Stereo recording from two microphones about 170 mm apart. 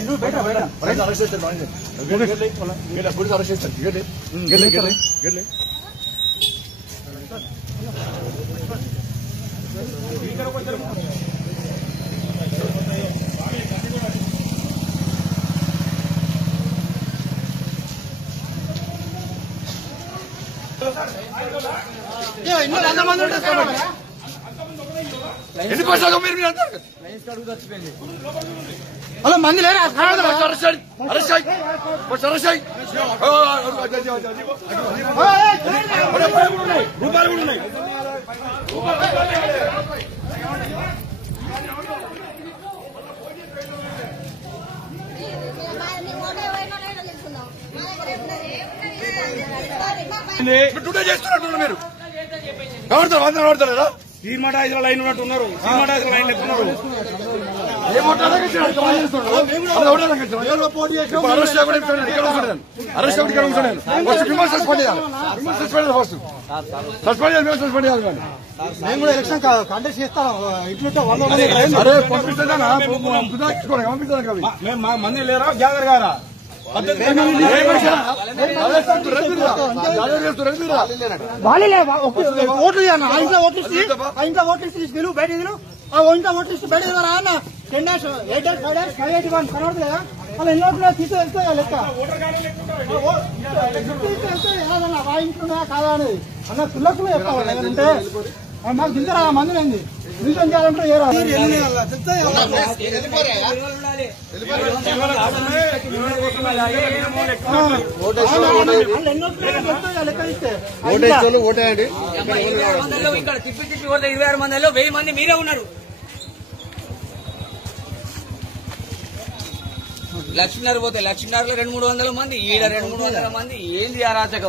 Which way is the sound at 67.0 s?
Centre (ahead or behind).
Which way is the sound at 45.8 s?
20° left (ahead or behind).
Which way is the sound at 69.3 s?
20° left (ahead or behind).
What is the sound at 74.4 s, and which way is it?
Speech, 35° right (ahead or behind).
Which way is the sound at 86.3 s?
25° right (ahead or behind).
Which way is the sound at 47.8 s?
40° left (ahead or behind).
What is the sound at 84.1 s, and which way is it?
A man's voice, 15° right (ahead or behind).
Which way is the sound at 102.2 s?
55° left (ahead or behind).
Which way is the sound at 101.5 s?
70° right (ahead or behind).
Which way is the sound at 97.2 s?
5° right (ahead or behind).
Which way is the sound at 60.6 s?
20° right (ahead or behind).